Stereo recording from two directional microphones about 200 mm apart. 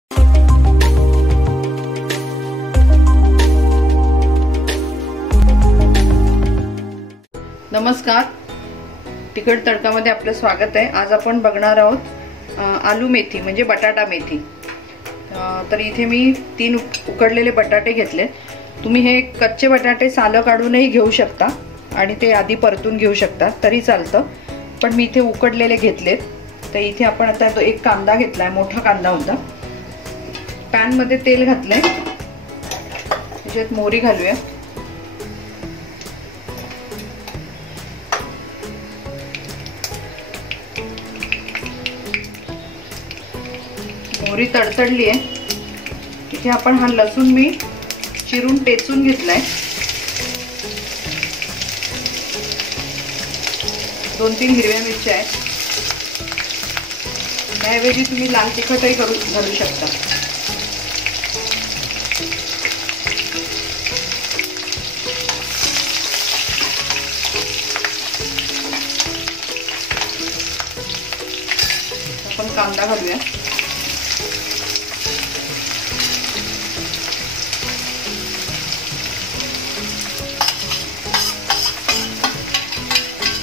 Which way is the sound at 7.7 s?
35° left (ahead or behind).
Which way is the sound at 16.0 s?
45° left (ahead or behind).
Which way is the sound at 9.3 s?
35° left (ahead or behind).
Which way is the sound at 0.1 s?
Centre (ahead or behind).